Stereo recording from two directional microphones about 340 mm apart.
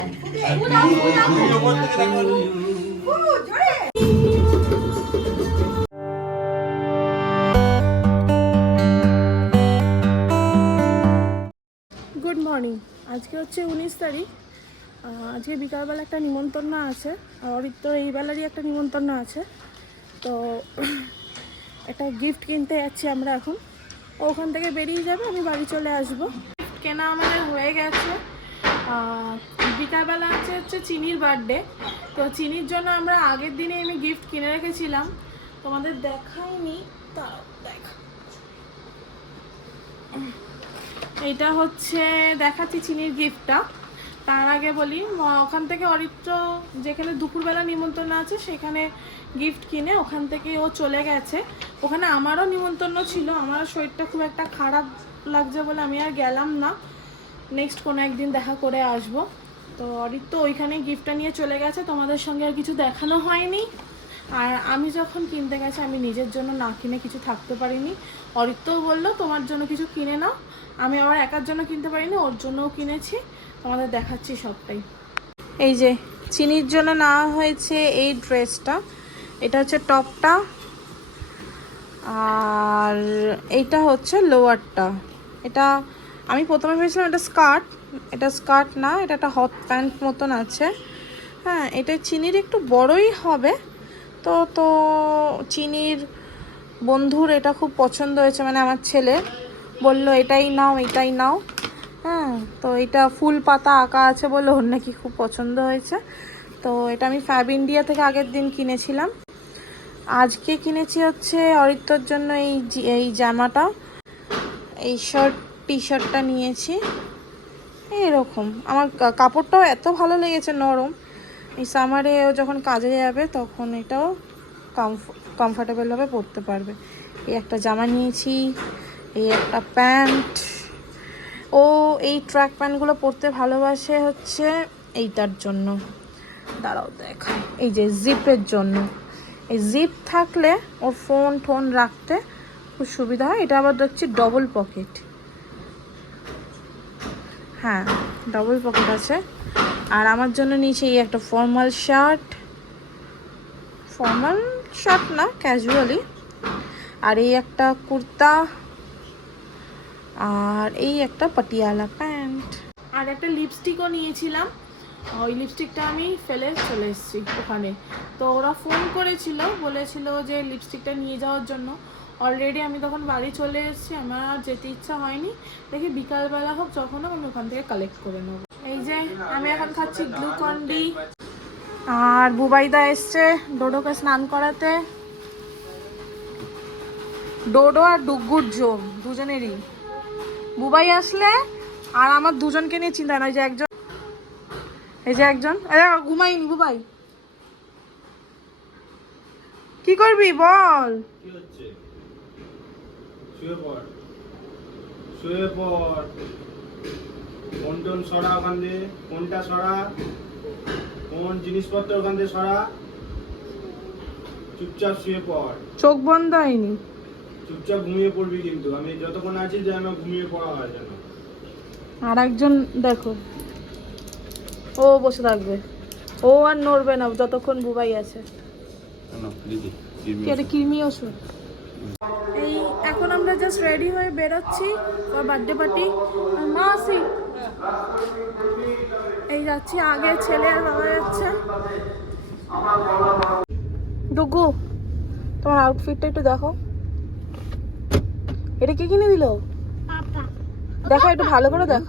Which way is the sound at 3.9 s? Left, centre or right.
Centre.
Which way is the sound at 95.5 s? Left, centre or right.
Right.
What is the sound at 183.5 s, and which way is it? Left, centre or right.
Speech, centre.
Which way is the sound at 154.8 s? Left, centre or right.
Centre.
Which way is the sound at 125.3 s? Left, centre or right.
Centre.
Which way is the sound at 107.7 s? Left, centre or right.
Centre.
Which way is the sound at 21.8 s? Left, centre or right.
Centre.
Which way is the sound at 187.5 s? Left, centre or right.
Centre.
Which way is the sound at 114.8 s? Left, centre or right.
Centre.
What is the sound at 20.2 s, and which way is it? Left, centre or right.
Speech, centre.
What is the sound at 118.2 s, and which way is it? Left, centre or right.
A woman's voice, centre.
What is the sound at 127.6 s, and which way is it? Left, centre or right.
Speech, centre.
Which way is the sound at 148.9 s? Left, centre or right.
Centre.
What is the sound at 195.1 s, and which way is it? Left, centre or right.
A woman's voice, centre.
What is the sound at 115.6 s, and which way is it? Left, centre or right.
A woman's voice, centre.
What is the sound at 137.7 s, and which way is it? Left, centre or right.
A woman's voice, right.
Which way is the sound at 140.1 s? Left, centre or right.
Centre.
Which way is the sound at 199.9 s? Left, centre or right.
Centre.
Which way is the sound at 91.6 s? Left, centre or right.
Centre.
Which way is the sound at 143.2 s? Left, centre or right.
Centre.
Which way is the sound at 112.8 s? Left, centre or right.
Right.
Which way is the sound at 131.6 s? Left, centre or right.
Centre.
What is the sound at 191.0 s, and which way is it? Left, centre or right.
Speech, centre.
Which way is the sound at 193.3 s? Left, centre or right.
Centre.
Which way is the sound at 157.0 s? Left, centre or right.
Centre.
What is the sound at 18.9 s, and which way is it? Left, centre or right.
Speech, left.